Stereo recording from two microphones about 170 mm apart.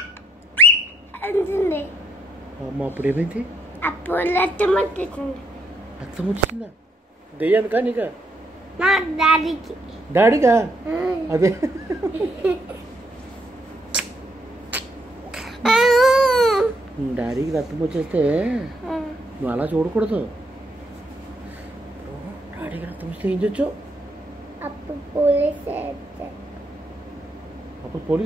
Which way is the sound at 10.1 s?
15° right (ahead or behind).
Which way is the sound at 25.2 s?
10° right (ahead or behind).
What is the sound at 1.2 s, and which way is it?
Babbling, 15° left (ahead or behind).